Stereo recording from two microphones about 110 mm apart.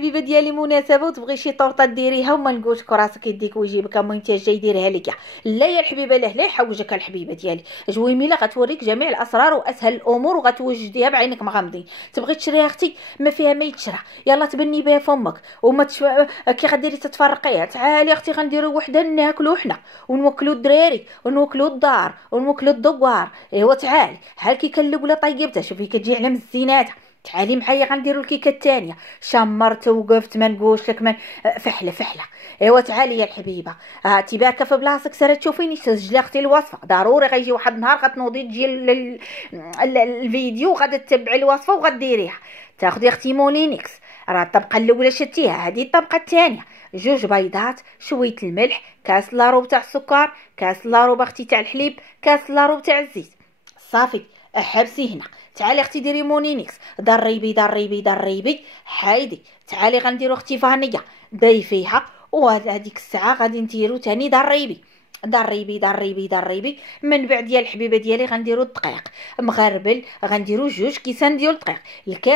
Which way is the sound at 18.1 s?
30° left (ahead or behind).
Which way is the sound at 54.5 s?
40° left (ahead or behind).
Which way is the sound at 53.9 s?
40° left (ahead or behind).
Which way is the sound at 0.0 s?
40° left (ahead or behind).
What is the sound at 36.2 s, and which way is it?
A woman's voice, 20° left (ahead or behind).